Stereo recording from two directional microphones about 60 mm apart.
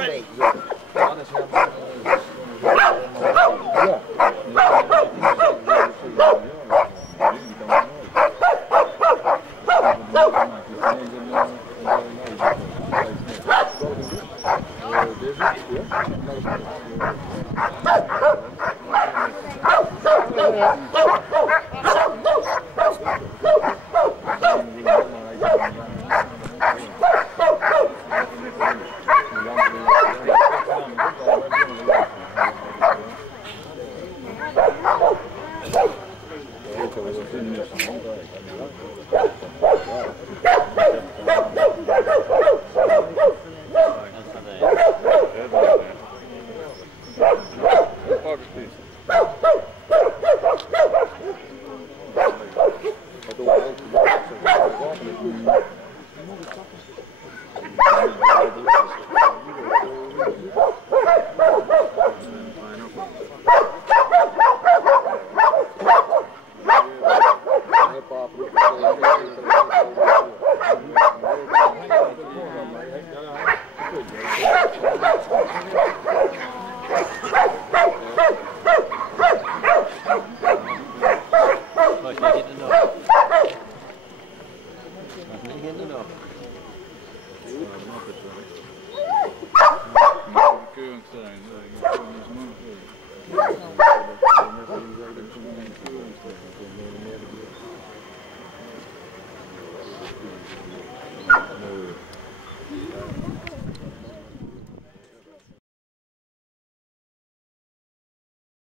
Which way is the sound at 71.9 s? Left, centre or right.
Right.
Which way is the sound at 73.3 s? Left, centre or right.
Right.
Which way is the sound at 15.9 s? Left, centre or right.
Centre.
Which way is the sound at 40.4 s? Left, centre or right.
Right.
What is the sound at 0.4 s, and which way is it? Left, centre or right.
Dog, centre.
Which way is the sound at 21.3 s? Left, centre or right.
Right.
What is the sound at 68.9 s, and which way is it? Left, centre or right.
Bow-wow, right.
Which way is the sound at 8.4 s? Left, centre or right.
Right.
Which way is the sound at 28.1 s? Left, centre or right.
Centre.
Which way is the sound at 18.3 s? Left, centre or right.
Right.